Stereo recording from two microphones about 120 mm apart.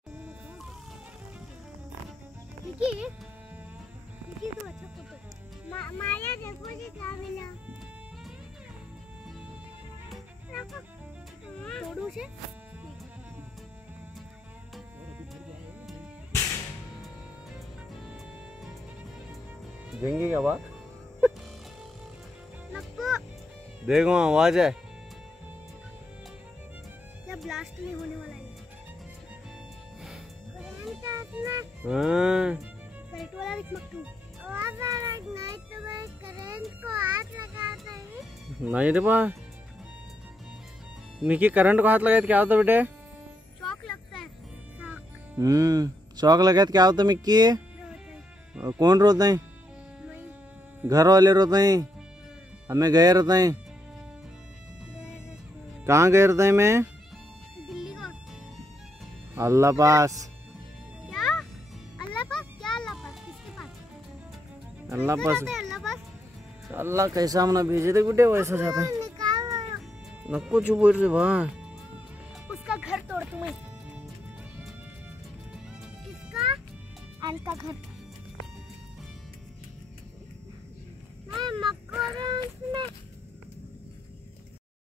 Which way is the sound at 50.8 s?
30° right (ahead or behind).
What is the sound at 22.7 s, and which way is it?
Music, 5° right (ahead or behind).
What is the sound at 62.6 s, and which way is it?
Music, 5° left (ahead or behind).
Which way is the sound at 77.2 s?
30° right (ahead or behind).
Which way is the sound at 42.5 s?
15° right (ahead or behind).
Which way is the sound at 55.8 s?
25° right (ahead or behind).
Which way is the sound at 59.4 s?
25° right (ahead or behind).